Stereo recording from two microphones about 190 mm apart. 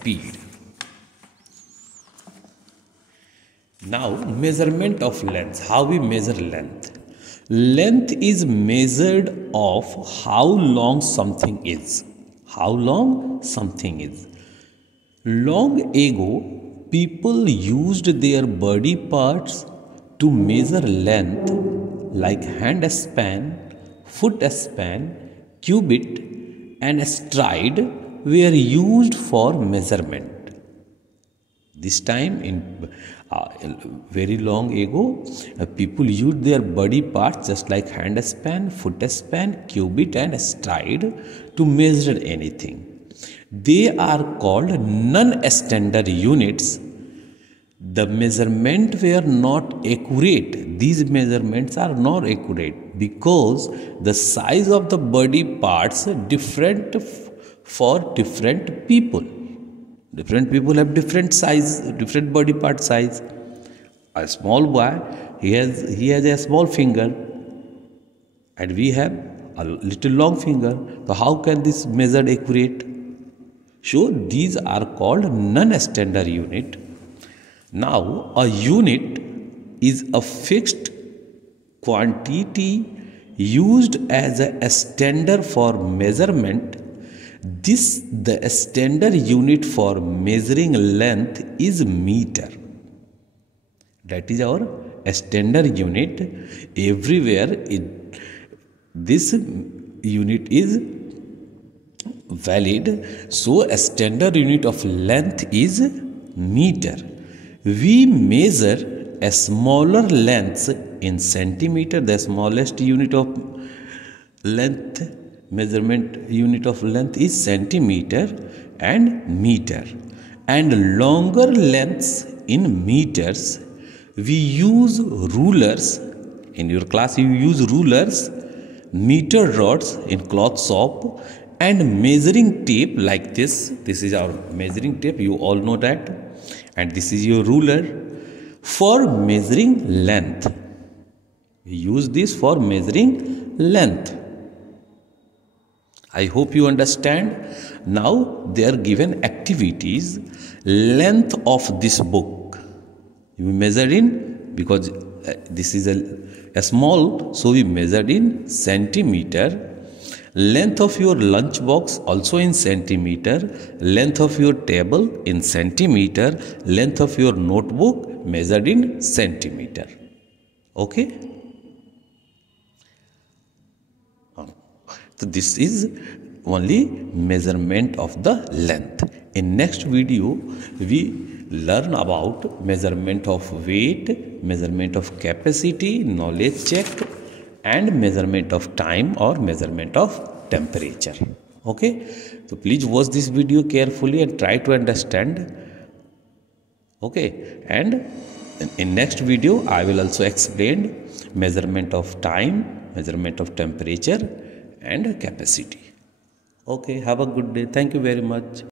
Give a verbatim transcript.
speed. Now measurement of length. How we measure length? Length is measured of how long something is. How long something is. Long ago, people used their body parts to measure length like hand span, foot span, cubit and stride were used for measurement. This time in uh, very long ago, uh, people used their body parts just like hand span, foot span, cubit and stride to measure anything. They are called non-standard units. The measurements were not accurate. These measurements are not accurate because the size of the body parts different for different people. Different people have different size, different body part size. A small boy, he has he has a small finger, and we have a little long finger. So how can this measured accurate? So these are called non-standard unit. Now a unit is a fixed quantity used as a standard for measurement. This the standard unit for measuring length is meter. That is our standard unit. Everywhere it, this unit is valid. So a standard unit of length is meter. We measure a smaller length in centimeter. The smallest unit of length, measurement unit of length is centimeter and meter, and longer lengths in meters. We use rulers. In your class you use rulers, meter rods in cloth shop and measuring tape like this. This is our measuring tape, you all know that, and this is your ruler for measuring length. We use this for measuring length. I hope you understand. Now they are given activities. Length of this book we measured in, because uh, this is a, a small, so we measured in centimeter. Length of your lunch box also in centimeter. Length of your table in centimeter. Length of your notebook measured in centimeter. Okay. So this is only measurement of the length. In next video, we learn about measurement of weight, measurement of capacity, knowledge check, and measurement of time or measurement of temperature. Okay. So please watch this video carefully and try to understand. Okay. And in next video, I will also explain measurement of time, measurement of temperature and capacity. Okay, have a good day. Thank you very much.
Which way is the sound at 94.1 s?
40° right (ahead or behind).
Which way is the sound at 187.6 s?
40° right (ahead or behind).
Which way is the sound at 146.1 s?
40° right (ahead or behind).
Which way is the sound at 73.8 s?
35° right (ahead or behind).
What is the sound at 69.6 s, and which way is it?
A woman's voice, 40° right (ahead or behind).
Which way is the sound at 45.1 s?
30° right (ahead or behind).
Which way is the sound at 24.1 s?
30° right (ahead or behind).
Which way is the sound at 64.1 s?
45° right (ahead or behind).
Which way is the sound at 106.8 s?
35° right (ahead or behind).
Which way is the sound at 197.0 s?
40° right (ahead or behind).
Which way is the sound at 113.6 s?
40° right (ahead or behind).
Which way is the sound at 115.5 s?
35° right (ahead or behind).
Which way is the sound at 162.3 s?
40° right (ahead or behind).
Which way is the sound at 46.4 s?
35° right (ahead or behind).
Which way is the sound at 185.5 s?
40° right (ahead or behind).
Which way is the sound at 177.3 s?
40° right (ahead or behind).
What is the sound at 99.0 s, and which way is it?
A man's voice, 40° right (ahead or behind).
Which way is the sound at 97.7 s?
40° right (ahead or behind).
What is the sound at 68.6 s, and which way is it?
A man's voice, 40° right (ahead or behind).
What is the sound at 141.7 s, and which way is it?
A man's voice, 35° right (ahead or behind).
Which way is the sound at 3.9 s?
40° right (ahead or behind).